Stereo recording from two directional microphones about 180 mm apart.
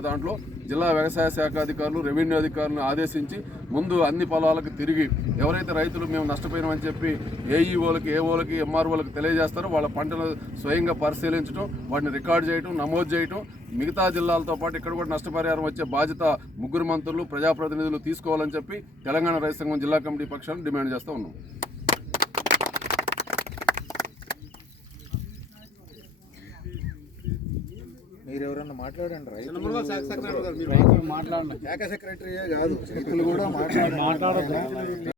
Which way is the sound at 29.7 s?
10° left (ahead or behind).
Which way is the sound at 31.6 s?
50° left (ahead or behind).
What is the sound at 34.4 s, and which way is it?
A man's voice, 45° left (ahead or behind).